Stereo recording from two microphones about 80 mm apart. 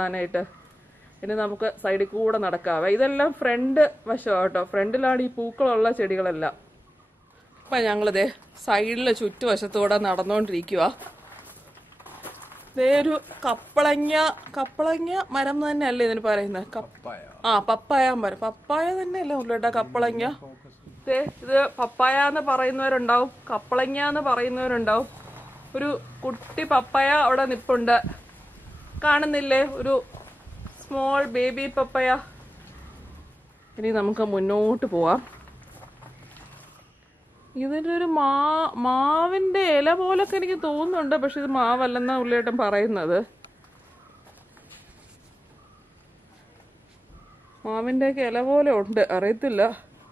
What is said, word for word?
ആനായിട്ട് ഇനി നമുക്ക് സൈഡിൽ കൂടെ നടക്കാവേ. ഇതെല്ലാം ഫ്രണ്ട് വശം കേട്ടോ, ഫ്രണ്ടിലാണ് ഈ പൂക്കളുള്ള ചെടികളെല്ലാം. അപ്പം ഞങ്ങളിതേ സൈഡിലെ ചുറ്റുവശത്തൂടെ നടന്നുകൊണ്ടിരിക്കുക. ഇതൊരു കപ്പളങ്ങ കപ്പളങ്ങ മരം തന്നെയല്ലേ ഇതിന് പറയുന്നത്? ആ പപ്പായ മരം, പപ്പായ തന്നെയല്ലേ ഉള്ളൂട്ടാ കപ്പളങ്ങ. ഇത് പപ്പായ എന്ന് പറയുന്നവരുണ്ടാവും, കപ്പളങ്ങ എന്ന് പറയുന്നവരുണ്ടാവും. ഒരു കുട്ടി പപ്പായ അവിടെ നിപ്പുണ്ട്, കാണുന്നില്ലേ? ഒരു സ്മോൾ ബേബി പപ്പായ. ഇനി നമുക്ക് മുന്നോട്ട് പോവാം. ഇതിൻ്റെ ഒരു മാ മാവിൻ്റെ ഇല പോലൊക്കെ എനിക്ക് തോന്നുന്നുണ്ട്, പക്ഷെ ഇത് മാവല്ലെന്നാ ഉള്ളിയേട്ടൻ പറയുന്നത്. മാവിൻ്റെ ഒക്കെ ഇല പോലെ ഉണ്ട്, അറിയത്തില്ല.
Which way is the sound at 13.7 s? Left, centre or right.
Centre.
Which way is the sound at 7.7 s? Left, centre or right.
Centre.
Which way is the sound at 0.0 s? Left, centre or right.
Centre.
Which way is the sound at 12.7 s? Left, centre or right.
Centre.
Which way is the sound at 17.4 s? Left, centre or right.
Centre.